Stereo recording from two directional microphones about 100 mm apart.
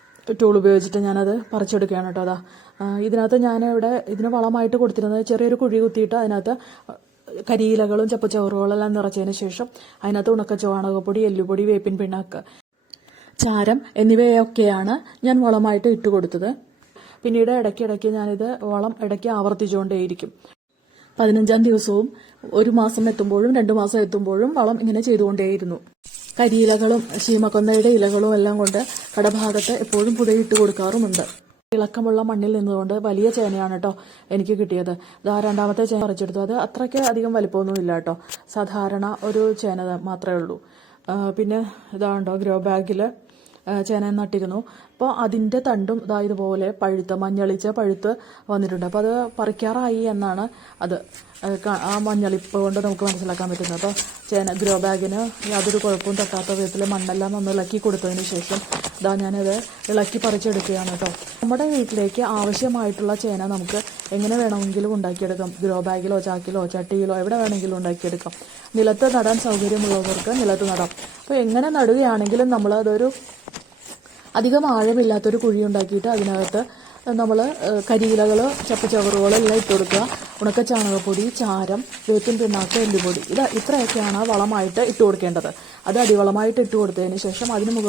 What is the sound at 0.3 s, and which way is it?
A woman's voice, 55° right (ahead or behind).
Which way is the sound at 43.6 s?
90° right.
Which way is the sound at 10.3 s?
50° right (ahead or behind).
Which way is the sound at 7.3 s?
90° right.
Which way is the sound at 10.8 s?
65° right (ahead or behind).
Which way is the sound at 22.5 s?
55° right (ahead or behind).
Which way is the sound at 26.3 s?
65° right (ahead or behind).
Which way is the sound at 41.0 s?
80° right.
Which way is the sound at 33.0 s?
50° right (ahead or behind).